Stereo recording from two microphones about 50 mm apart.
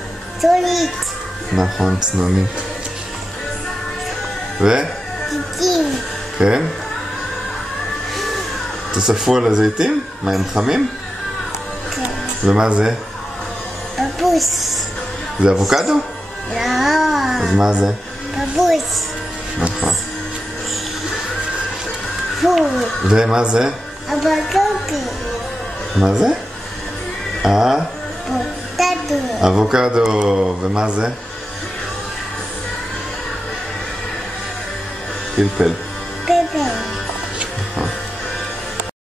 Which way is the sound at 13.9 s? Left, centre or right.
Centre.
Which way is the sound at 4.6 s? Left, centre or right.
Centre.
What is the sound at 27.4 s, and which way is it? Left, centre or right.
A man's voice, centre.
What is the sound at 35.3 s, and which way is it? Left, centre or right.
A man's voice, centre.